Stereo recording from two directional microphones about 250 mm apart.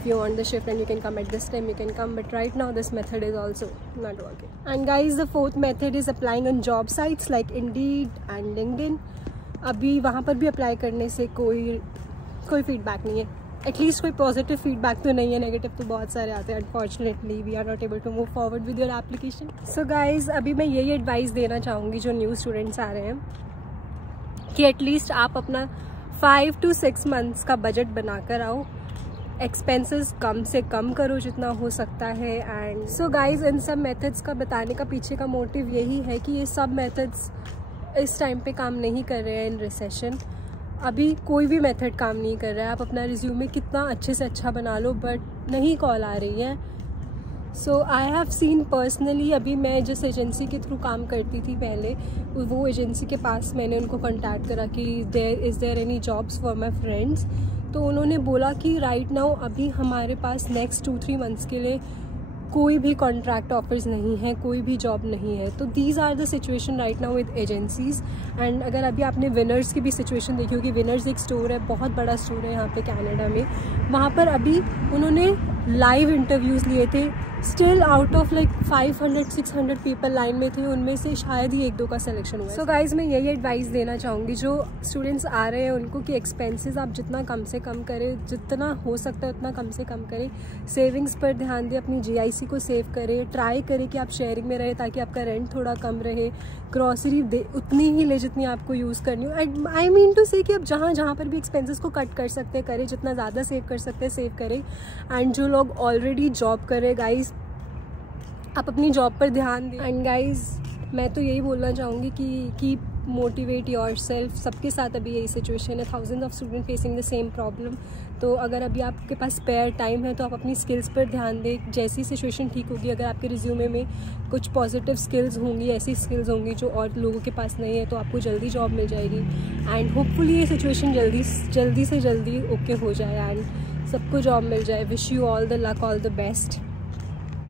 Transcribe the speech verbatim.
If you want the shift and you can come at this time, you can come, but right now this method is also not working. And guys, the fourth method is applying on job sites like Indeed and LinkedIn. अभी वहाँ पर भी apply करने से कोई कोई feedback नहीं है, एटलीस्ट कोई पॉजिटिव फीडबैक तो नहीं है, नेगेटिव तो बहुत सारे आते हैं. Unfortunately we are not able to move forward with your application. So guys, अभी मैं यही एडवाइस देना चाहूँगी जो न्यू स्टूडेंट्स आ रहे हैं कि एटलीस्ट आप अपना फाइव टू सिक्स मंथ्स का बजट बनाकर आओ. एक्सपेंसेस कम से कम करो जितना हो सकता है. एंड सो गाइज, इन सब मेथड्स का बताने का पीछे का मोटिव यही है कि ये सब मेथड्स इस टाइम पे काम नहीं कर रहे हैं. इन रिसेशन अभी कोई भी मेथड काम नहीं कर रहा है. आप अपना रिज्यूमे कितना अच्छे से अच्छा बना लो, बट नहीं कॉल आ रही है. सो आई हैव सीन पर्सनली, अभी मैं जिस एजेंसी के थ्रू काम करती थी पहले, वो एजेंसी के पास मैंने उनको कॉन्टैक्ट करा कि there is there any jobs for my friends. तो उन्होंने बोला कि राइट नाउ अभी हमारे पास नेक्स्ट टू थ्री मंथ्स के लिए कोई भी कॉन्ट्रैक्ट ऑफर्स नहीं है, कोई भी जॉब नहीं है. तो these are the situation right now with agencies. And अगर अभी आपने विनर्स की भी सिचुएशन देखी होगी, विनर्स एक स्टोर है, बहुत बड़ा स्टोर है यहाँ पे कनाडा में. वहाँ पर अभी उन्होंने लाइव इंटरव्यूज़ लिए थे. Still out of like five hundred six hundred people line में थे, उनमें से शायद ही एक दो का सिलेक्शन हुआ. सो गाइज, मैं यही एडवाइस देना चाहूँगी जो स्टूडेंट्स आ रहे हैं उनको कि एक्सपेंसेस आप जितना कम से कम करें, जितना हो सकता है उतना कम से कम करें. सेविंग्स पर ध्यान दें, अपनी जी आई सी को सेव करें. ट्राई करें कि आप शेयरिंग में रहे ताकि आपका रेंट थोड़ा कम रहे. ग्रॉसरी दे उतनी ही ले जितनी आपको यूज़ करनी हो. आई मीन टू से कि आप जहाँ जहाँ पर भी एक्सपेंसेस को कट कर सकते हैं करें, जितना ज़्यादा सेव कर सकते हैं सेव करें. एंड जो लोग ऑलरेडी जॉब करें गाइज, आप अपनी जॉब पर ध्यान दें. एंड गाइज, मैं तो यही बोलना चाहूँगी कि कीप मोटिवेट योर सेल्फ. सबके साथ अभी यही सिचुएशन है. Thousand of student facing the same problem. तो अगर अभी आपके पास स्पेयर टाइम है तो आप अपनी स्किल्स पर ध्यान दें. जैसी सिचुएशन ठीक होगी, अगर आपके रिज्यूमे में कुछ पॉजिटिव स्किल्स होंगी, ऐसी स्किल्स होंगी जो और लोगों के पास नहीं है, तो आपको जल्दी जॉब मिल जाएगी. एंड होपफुली ये सिचुएशन जल्दी जल्दी से जल्दी ओके हो जाए एंड सबको जॉब मिल जाए. Wish you all the luck, all the best.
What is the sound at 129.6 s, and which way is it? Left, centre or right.
Speech, right.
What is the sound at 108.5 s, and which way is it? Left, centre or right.
Speech, centre.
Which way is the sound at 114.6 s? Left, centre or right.
Centre.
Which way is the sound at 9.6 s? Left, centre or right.
Right.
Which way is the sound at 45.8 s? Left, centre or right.
Centre.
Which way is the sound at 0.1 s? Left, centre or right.
Centre.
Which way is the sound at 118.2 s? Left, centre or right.
Centre.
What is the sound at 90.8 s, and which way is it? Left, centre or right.
A woman's voice, centre.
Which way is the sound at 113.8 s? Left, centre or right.
Right.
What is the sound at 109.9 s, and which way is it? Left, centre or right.
Speech, right.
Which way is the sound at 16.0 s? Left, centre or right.
Centre.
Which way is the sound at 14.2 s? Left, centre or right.
Right.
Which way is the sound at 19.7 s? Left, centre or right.
Centre.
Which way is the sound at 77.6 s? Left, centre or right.
Right.